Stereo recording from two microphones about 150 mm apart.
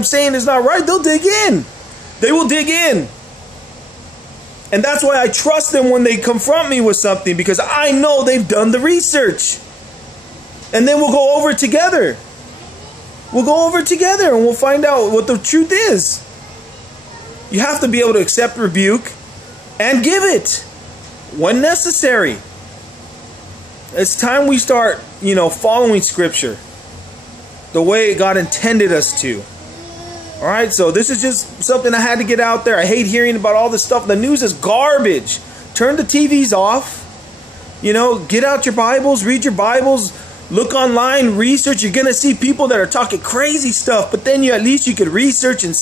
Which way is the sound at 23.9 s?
15° left (ahead or behind).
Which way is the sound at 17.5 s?
15° left (ahead or behind).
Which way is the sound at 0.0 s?
15° left (ahead or behind).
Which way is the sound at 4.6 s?
15° left (ahead or behind).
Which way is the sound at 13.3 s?
20° left (ahead or behind).